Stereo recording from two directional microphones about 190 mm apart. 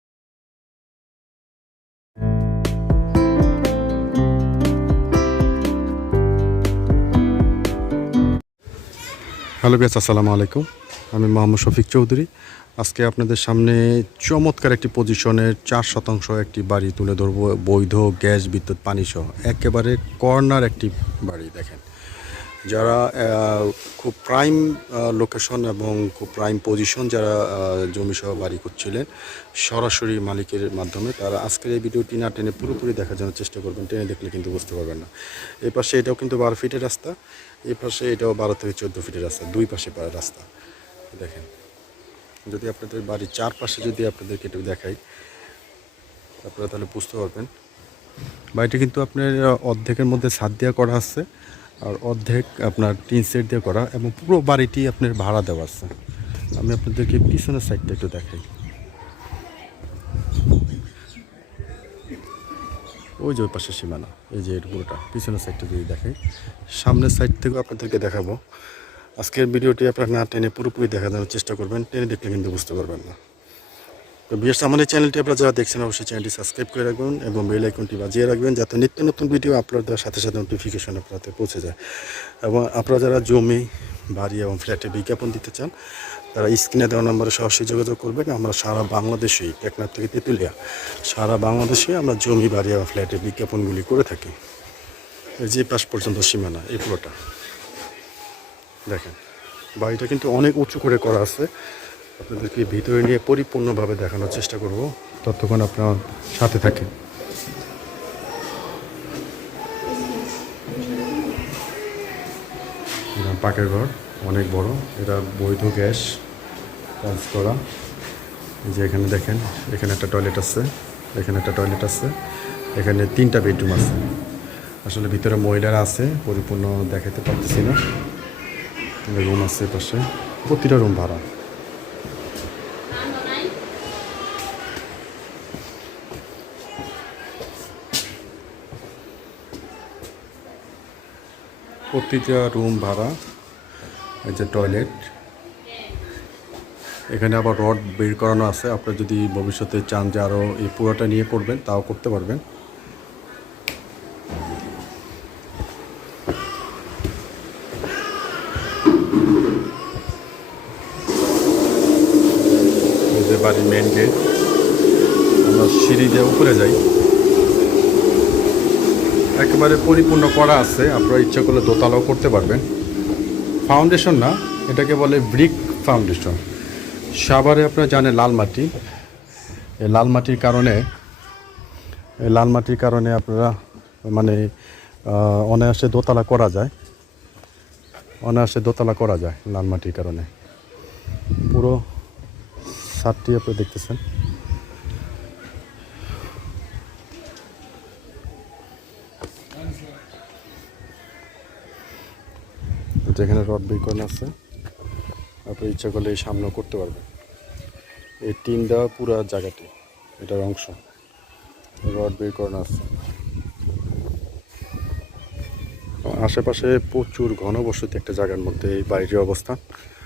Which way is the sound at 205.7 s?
Centre (ahead or behind).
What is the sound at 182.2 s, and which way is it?
Speech, 10° right (ahead or behind).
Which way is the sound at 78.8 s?
25° left (ahead or behind).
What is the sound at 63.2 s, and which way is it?
Speech, 5° left (ahead or behind).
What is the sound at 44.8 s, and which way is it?
Speech, 5° right (ahead or behind).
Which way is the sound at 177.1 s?
Centre (ahead or behind).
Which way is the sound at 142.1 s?
10° right (ahead or behind).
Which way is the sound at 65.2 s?
15° left (ahead or behind).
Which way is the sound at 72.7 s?
30° left (ahead or behind).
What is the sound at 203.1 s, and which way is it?
Speech, 5° right (ahead or behind).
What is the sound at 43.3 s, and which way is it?
Speech, 5° right (ahead or behind).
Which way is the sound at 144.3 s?
5° right (ahead or behind).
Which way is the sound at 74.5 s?
Centre (ahead or behind).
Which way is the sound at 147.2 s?
Centre (ahead or behind).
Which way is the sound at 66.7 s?
Centre (ahead or behind).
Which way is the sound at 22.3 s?
10° left (ahead or behind).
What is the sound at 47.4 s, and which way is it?
Speech, centre (ahead or behind).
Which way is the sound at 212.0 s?
5° right (ahead or behind).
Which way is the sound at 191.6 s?
25° right (ahead or behind).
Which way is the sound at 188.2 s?
15° right (ahead or behind).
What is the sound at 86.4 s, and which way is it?
Speech, 15° left (ahead or behind).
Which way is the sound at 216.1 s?
5° right (ahead or behind).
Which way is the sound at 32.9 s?
15° right (ahead or behind).